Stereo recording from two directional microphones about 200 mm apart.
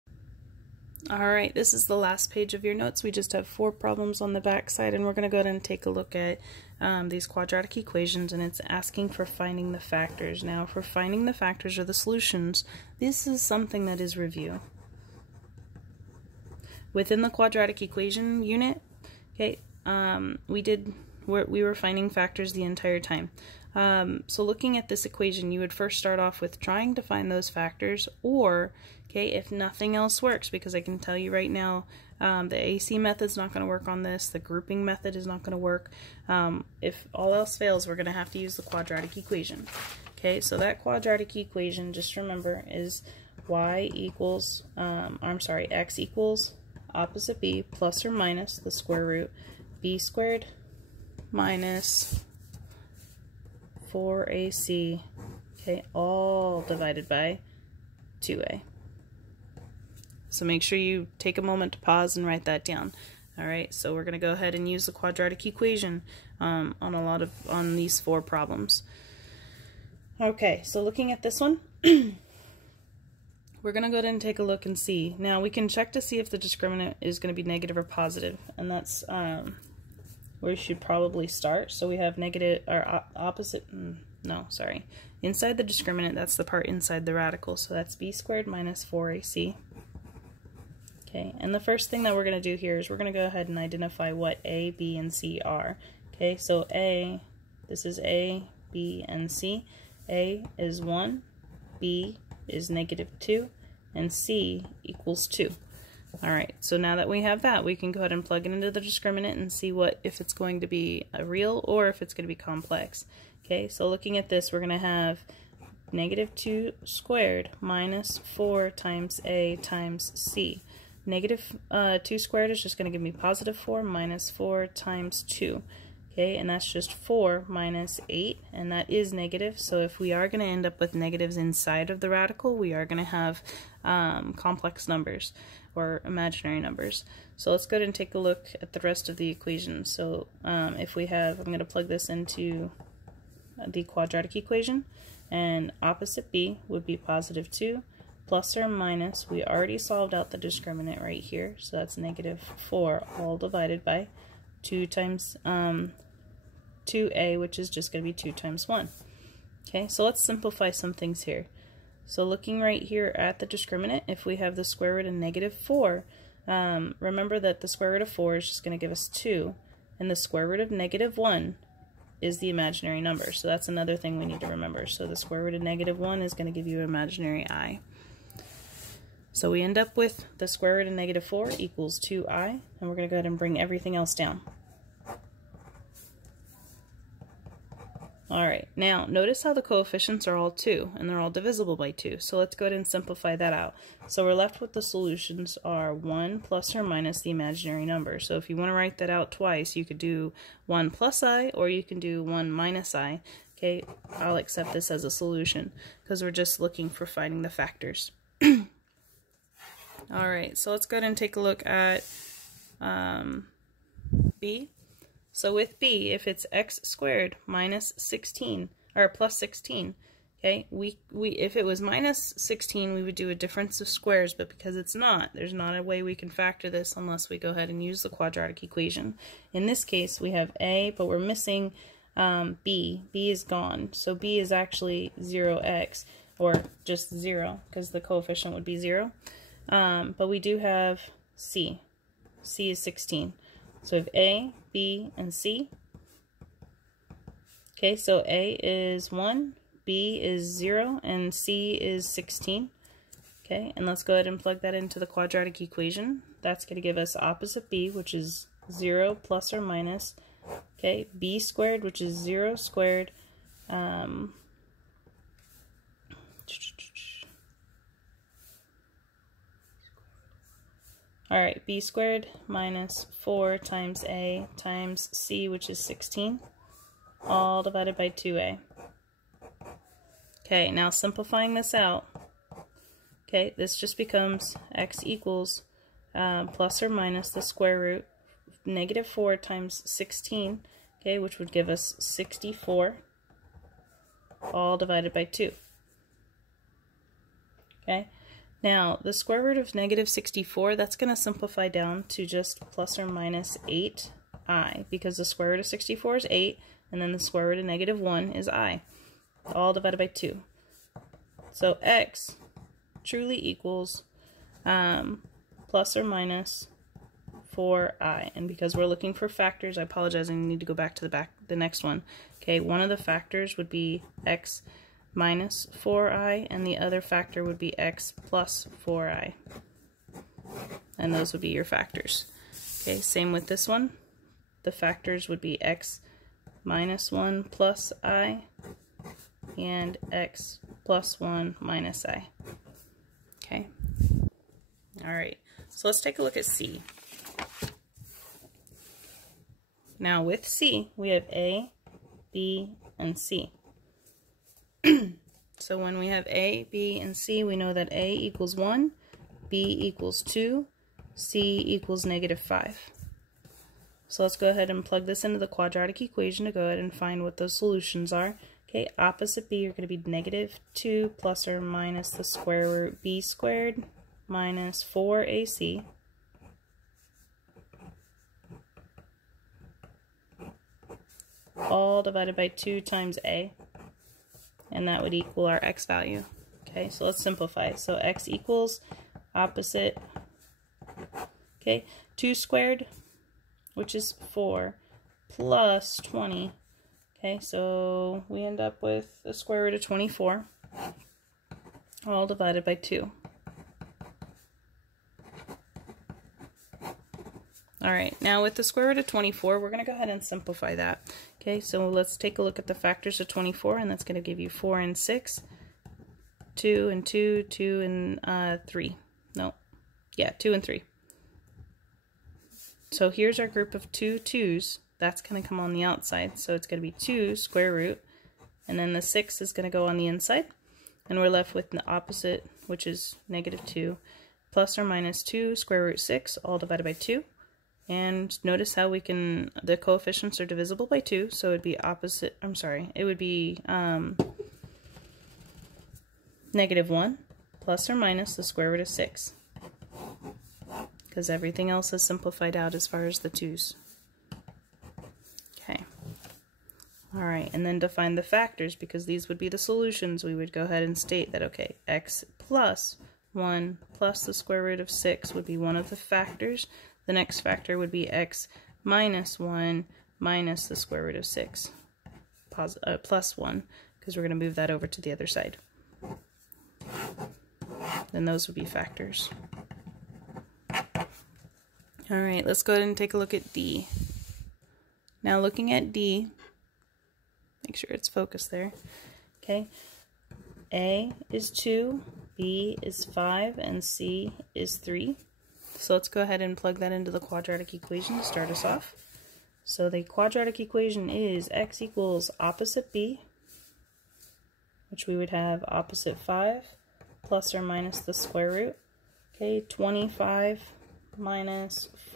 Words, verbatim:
Alright, this is the last page of your notes. We just have four problems on the back side, and we're going to go ahead and take a look at um, these quadratic equations, and it's asking for finding the factors. Now, for finding the factors or the solutions, this is something that is review. Within the quadratic equation unit, okay, um, we did we're, we were finding factors the entire time. Um, so looking at this equation, you would first start off with trying to find those factors, or, okay, if nothing else works, because I can tell you right now, um, the A C method is not going to work on this, the grouping method is not going to work. Um, if all else fails, we're going to have to use the quadratic equation. Okay, so that quadratic equation, just remember, is y equals, um, I'm sorry, x equals opposite b plus or minus the square root b squared minus four A C, okay, all divided by two A. So make sure you take a moment to pause and write that down. Alright, so we're going to go ahead and use the quadratic equation um, on a lot of, on these four problems. Okay, so looking at this one, we're going to go ahead and take a look and see. Now we can check to see if the discriminant is going to be negative or positive, and that's um, where we should probably start. So we have negative, or opposite, no, sorry. Inside the discriminant, that's the part inside the radical, so that's b squared minus four A C. Okay, and the first thing that we're going to do here is we're going to go ahead and identify what A, B, and C are. Okay, so A, this is A, B, and C. A is one, B is negative two, and C equals two. Alright, so now that we have that, we can go ahead and plug it into the discriminant and see what if it's going to be a real or if it's going to be complex. Okay, so looking at this, we're going to have negative two squared minus four times A times C. Negative uh, two squared is just going to give me positive four minus four times two. Okay, and that's just four minus eight, and that is negative. So if we are going to end up with negatives inside of the radical, we are going to have um, complex numbers or imaginary numbers. So let's go ahead and take a look at the rest of the equation. So um, if we have, I'm going to plug this into the quadratic equation, and opposite b would be positive two, plus or minus, we already solved out the discriminant right here, so that's negative four all divided by two times um, two A, which is just going to be two times one. Okay, so let's simplify some things here. So looking right here at the discriminant, if we have the square root of negative four, um, remember that the square root of four is just going to give us two, and the square root of negative one is the imaginary number. So that's another thing we need to remember. So the square root of negative one is going to give you an imaginary I. So we end up with the square root of negative four equals two I, and we're going to go ahead and bring everything else down. Alright, now notice how the coefficients are all two, and they're all divisible by two. So let's go ahead and simplify that out. So we're left with the solutions are one plus or minus the imaginary number. So if you want to write that out twice, you could do one plus I, or you can do one minus I. Okay, I'll accept this as a solution, because we're just looking for finding the factors. Alright, so let's go ahead and take a look at um, B. So with B, if it's x squared minus sixteen, or plus sixteen, okay, we, we if it was minus sixteen, we would do a difference of squares, but because it's not, there's not a way we can factor this unless we go ahead and use the quadratic equation. In this case, we have A, but we're missing um, B. B is gone, so B is actually zero x, or just zero, because the coefficient would be zero. Um, but we do have C. C is sixteen. So we have A, B, and C. Okay, so A is one, B is zero, and C is sixteen. Okay, and let's go ahead and plug that into the quadratic equation. That's going to give us opposite B, which is zero plus or minus, okay, B squared, which is zero squared, um, All right, b squared minus four times a times c, which is sixteen, all divided by two a. Okay, now simplifying this out, okay, this just becomes x equals uh, plus or minus the square root of negative four times sixteen, okay, which would give us sixty-four, all divided by two. Okay, now the square root of negative sixty-four, that's going to simplify down to just plus or minus eight i, because the square root of sixty-four is eight, and then the square root of negative one is I, all divided by two. So x truly equals um, plus or minus four i, and because we're looking for factors, I apologize, I need to go back to the back the next one. Okay, one of the factors would be x minus four i, and the other factor would be x plus four i, and those would be your factors. Okay, same with this one. The factors would be x minus one plus I and x plus one minus I. Okay. Alright, so let's take a look at C. Now with C, we have A, B, and C. So when we have A, B, and C, we know that A equals one, B equals two, C equals negative five. So let's go ahead and plug this into the quadratic equation to go ahead and find what those solutions are. Okay, opposite B are going to be negative two plus or minus the square root b squared minus four a c. All divided by two times a. And that would equal our x value. Okay, so let's simplify. So x equals opposite, okay, two squared, which is four, plus twenty. Okay, so we end up with the square root of twenty-four, all divided by two. Alright, now with the square root of twenty-four, we're going to go ahead and simplify that. Okay, so let's take a look at the factors of twenty-four, and that's going to give you four and six, two and two, two and uh, three. No, yeah, two and three. So here's our group of two twos. That's going to come on the outside. So it's going to be two square root, and then the six is going to go on the inside. And we're left with the opposite, which is negative two, plus or minus two square root six, all divided by two. And notice how we can, the coefficients are divisible by two, so it would be opposite, I'm sorry, it would be um, negative one, plus or minus the square root of six. Because everything else is simplified out as far as the twos. Okay. Alright, and then to find the factors, because these would be the solutions, we would go ahead and state that, okay, x plus one plus the square root of six would be one of the factors. The next factor would be x minus one minus the square root of six, Pos uh, plus one, because we're going to move that over to the other side. Then those would be factors. Alright, let's go ahead and take a look at D. Now looking at D, make sure it's focused there. Okay, A is two, B is five, and C is three. So let's go ahead and plug that into the quadratic equation to start us off. So the quadratic equation is x equals opposite b, which we would have opposite five, plus or minus the square root. Okay, twenty-five minus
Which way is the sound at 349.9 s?
55° right (ahead or behind).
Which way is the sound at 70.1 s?
40° right (ahead or behind).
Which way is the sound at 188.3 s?
40° right (ahead or behind).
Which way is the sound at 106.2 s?
50° right (ahead or behind).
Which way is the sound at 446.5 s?
45° right (ahead or behind).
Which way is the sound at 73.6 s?
45° right (ahead or behind).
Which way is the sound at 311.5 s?
40° right (ahead or behind).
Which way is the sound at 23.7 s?
50° right (ahead or behind).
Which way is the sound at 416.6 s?
45° right (ahead or behind).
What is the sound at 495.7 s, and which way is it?
Speech, 45° right (ahead or behind).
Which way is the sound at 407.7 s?
50° right (ahead or behind).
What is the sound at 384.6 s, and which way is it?
Speech, 40° right (ahead or behind).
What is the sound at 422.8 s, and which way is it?
Speech, 45° right (ahead or behind).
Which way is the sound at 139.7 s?
40° right (ahead or behind).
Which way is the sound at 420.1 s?
50° right (ahead or behind).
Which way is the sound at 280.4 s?
50° right (ahead or behind).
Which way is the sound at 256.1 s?
40° right (ahead or behind).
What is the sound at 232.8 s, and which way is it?
Speech, 35° right (ahead or behind).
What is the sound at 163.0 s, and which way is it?
Speech, 40° right (ahead or behind).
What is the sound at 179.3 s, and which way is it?
Speech, 50° right (ahead or behind).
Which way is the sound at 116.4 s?
35° right (ahead or behind).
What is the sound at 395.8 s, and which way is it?
Speech, 35° right (ahead or behind).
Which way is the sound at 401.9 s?
40° right (ahead or behind).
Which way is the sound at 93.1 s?
40° right (ahead or behind).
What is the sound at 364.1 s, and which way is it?
Speech, 45° right (ahead or behind).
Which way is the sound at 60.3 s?
50° right (ahead or behind).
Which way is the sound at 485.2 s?
50° right (ahead or behind).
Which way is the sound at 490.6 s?
35° right (ahead or behind).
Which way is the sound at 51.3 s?
55° right (ahead or behind).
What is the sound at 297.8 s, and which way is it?
Speech, 40° right (ahead or behind).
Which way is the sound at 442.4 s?
45° right (ahead or behind).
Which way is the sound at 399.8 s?
45° right (ahead or behind).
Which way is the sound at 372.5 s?
40° right (ahead or behind).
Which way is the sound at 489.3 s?
40° right (ahead or behind).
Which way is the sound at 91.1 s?
40° right (ahead or behind).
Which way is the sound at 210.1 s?
60° right (ahead or behind).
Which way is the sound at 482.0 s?
65° right (ahead or behind).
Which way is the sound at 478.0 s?
50° right (ahead or behind).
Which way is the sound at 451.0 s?
50° right (ahead or behind).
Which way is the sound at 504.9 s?
30° right (ahead or behind).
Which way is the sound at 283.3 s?
45° right (ahead or behind).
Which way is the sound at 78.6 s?
35° right (ahead or behind).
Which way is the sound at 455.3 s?
55° right (ahead or behind).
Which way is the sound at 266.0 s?
30° right (ahead or behind).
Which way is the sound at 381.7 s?
40° right (ahead or behind).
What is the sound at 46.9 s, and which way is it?
Speech, 35° right (ahead or behind).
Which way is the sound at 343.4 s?
55° right (ahead or behind).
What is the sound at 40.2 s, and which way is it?
Speech, 65° right (ahead or behind).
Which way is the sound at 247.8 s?
40° right (ahead or behind).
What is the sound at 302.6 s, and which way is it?
Speech, 40° right (ahead or behind).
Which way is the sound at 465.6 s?
50° right (ahead or behind).